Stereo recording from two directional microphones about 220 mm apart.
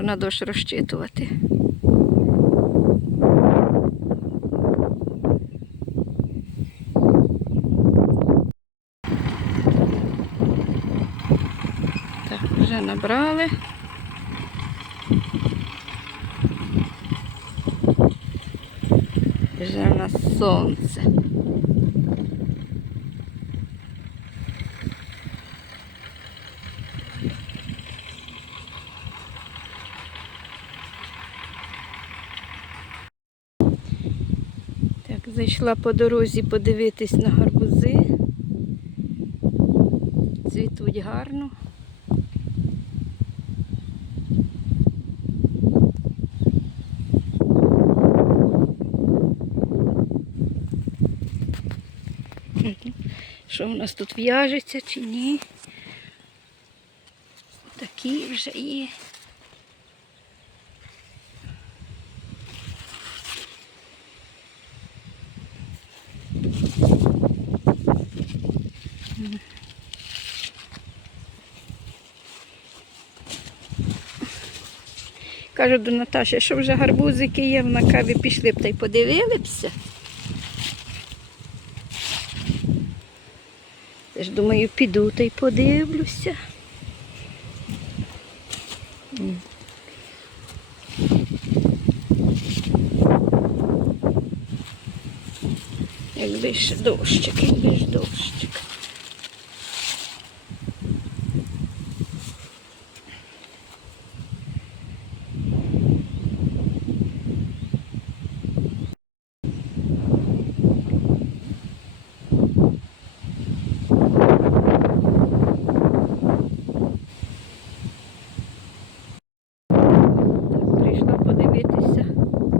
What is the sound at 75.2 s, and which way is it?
Speech, 20° right (ahead or behind).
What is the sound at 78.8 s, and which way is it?
Speech, 20° right (ahead or behind).